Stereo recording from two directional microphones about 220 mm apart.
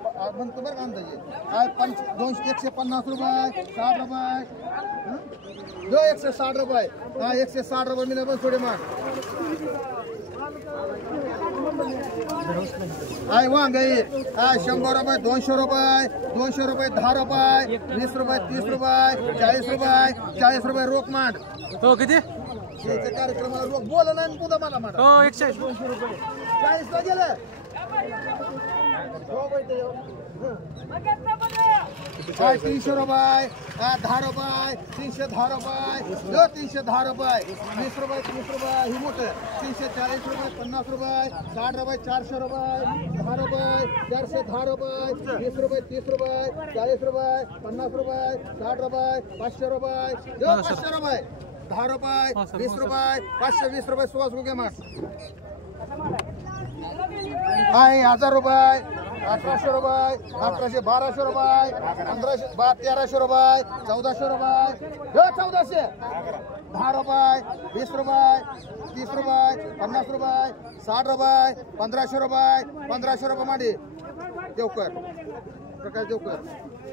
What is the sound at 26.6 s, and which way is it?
Speech, 10° right (ahead or behind).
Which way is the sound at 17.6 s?
20° right (ahead or behind).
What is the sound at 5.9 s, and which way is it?
Speech, 10° right (ahead or behind).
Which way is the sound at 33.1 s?
10° right (ahead or behind).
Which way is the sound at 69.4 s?
15° right (ahead or behind).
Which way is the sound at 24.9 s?
55° right (ahead or behind).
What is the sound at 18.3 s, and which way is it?
Speech, 10° right (ahead or behind).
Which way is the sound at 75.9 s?
15° right (ahead or behind).